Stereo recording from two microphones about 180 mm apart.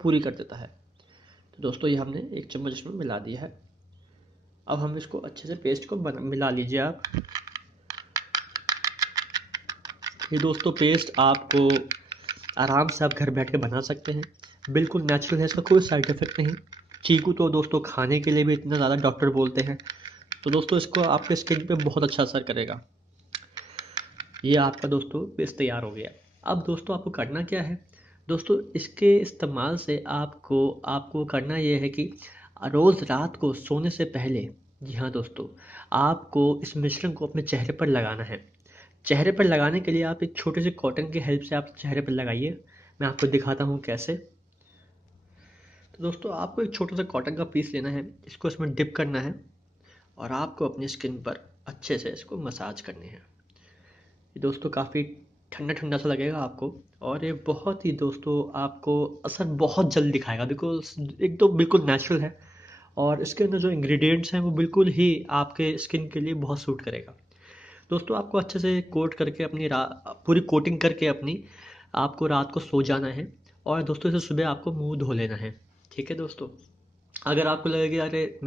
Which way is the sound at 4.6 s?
25° right (ahead or behind).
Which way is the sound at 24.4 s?
25° right (ahead or behind).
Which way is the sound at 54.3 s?
15° right (ahead or behind).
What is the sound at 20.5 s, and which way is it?
Speech, 30° right (ahead or behind).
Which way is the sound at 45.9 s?
10° right (ahead or behind).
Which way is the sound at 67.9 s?
10° right (ahead or behind).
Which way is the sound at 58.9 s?
15° right (ahead or behind).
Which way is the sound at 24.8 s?
10° right (ahead or behind).